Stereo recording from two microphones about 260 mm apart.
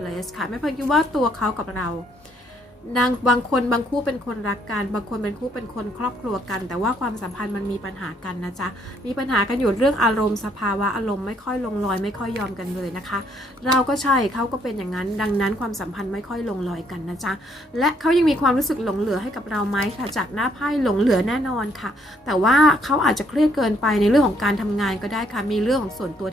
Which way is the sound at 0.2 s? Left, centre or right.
Centre.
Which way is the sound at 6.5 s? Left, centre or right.
Left.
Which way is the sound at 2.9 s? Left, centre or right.
Left.